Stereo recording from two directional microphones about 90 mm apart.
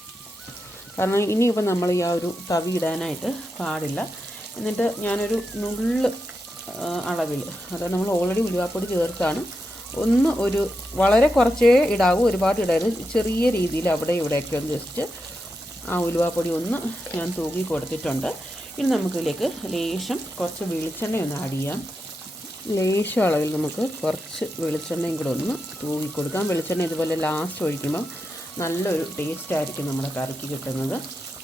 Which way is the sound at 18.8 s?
Centre (ahead or behind).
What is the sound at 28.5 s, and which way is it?
Speech, 30° left (ahead or behind).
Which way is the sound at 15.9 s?
20° left (ahead or behind).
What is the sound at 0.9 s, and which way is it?
Speech, 25° left (ahead or behind).